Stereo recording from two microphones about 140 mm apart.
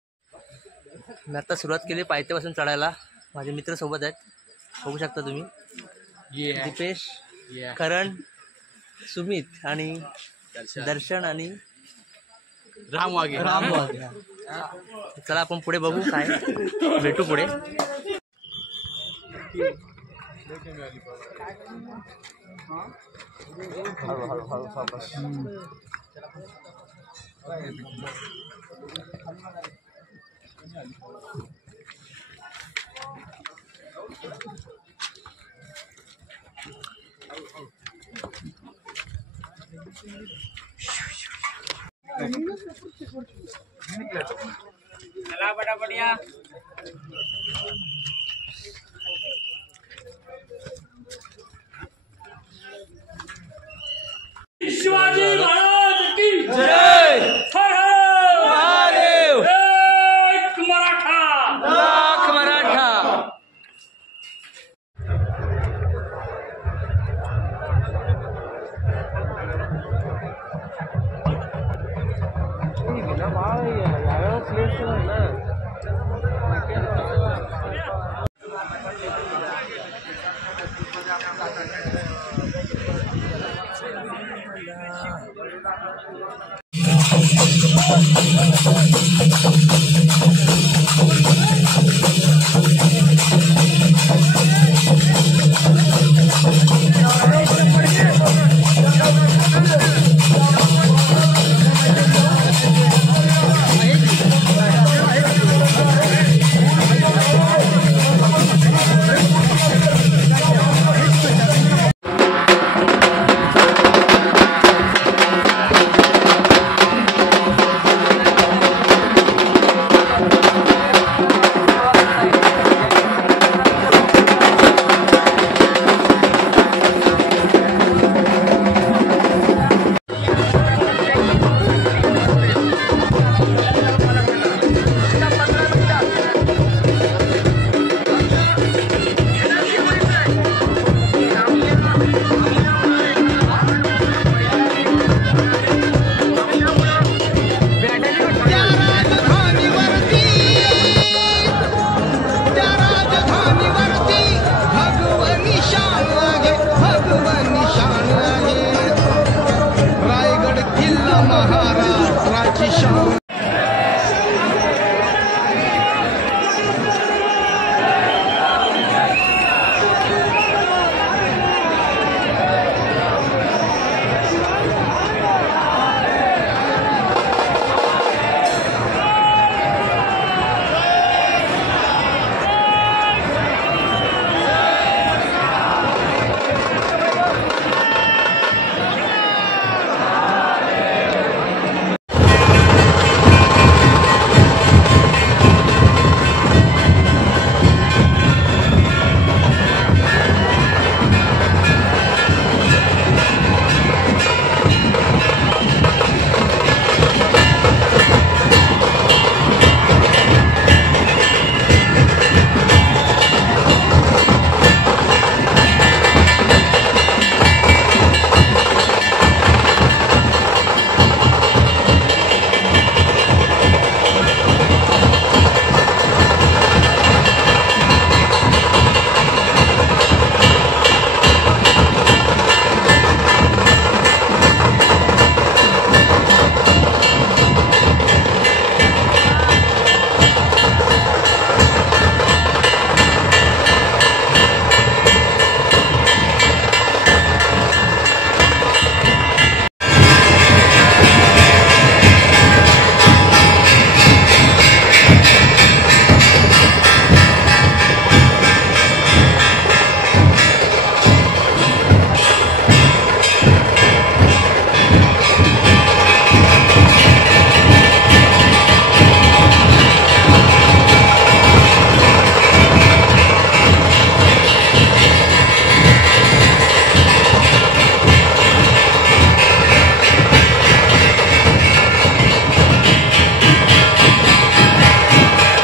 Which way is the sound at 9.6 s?
15° right (ahead or behind).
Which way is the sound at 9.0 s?
Centre (ahead or behind).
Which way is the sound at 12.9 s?
Centre (ahead or behind).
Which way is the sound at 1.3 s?
5° right (ahead or behind).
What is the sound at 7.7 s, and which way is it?
Speech, 10° right (ahead or behind).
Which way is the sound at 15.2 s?
10° right (ahead or behind).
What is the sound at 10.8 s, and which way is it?
Speech, 20° right (ahead or behind).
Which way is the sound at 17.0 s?
Centre (ahead or behind).